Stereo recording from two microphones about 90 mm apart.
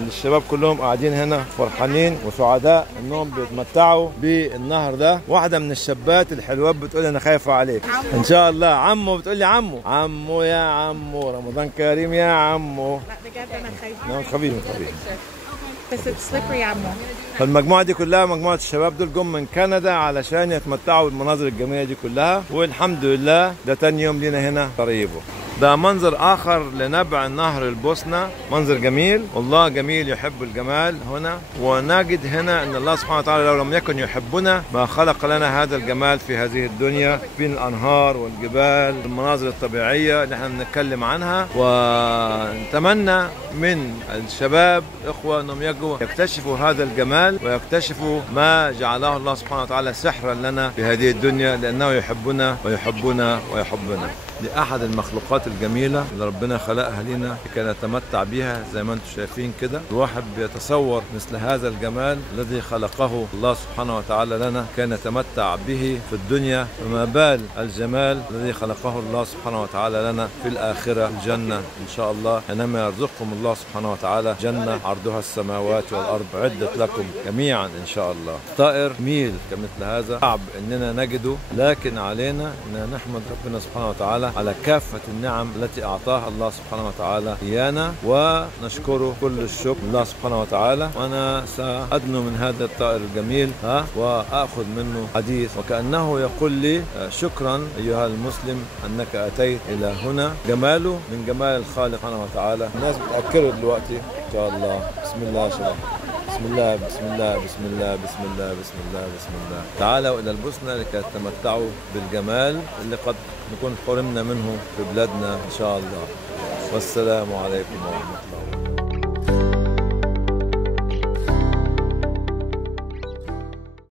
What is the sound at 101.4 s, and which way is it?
Speech, 35° right (ahead or behind).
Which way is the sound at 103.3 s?
50° right (ahead or behind).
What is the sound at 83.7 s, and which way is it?
Speech, 25° right (ahead or behind).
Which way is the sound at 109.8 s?
30° right (ahead or behind).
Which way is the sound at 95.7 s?
25° right (ahead or behind).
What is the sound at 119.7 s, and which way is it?
Music, centre (ahead or behind).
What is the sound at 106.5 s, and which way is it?
Speech, 45° right (ahead or behind).